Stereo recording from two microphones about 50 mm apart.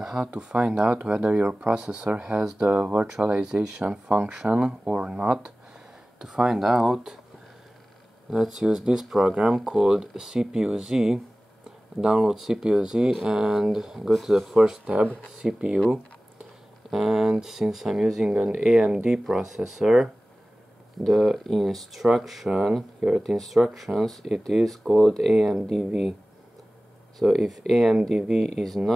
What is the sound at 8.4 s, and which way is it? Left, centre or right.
Speech, centre.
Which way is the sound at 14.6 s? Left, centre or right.
Right.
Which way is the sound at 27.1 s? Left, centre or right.
Centre.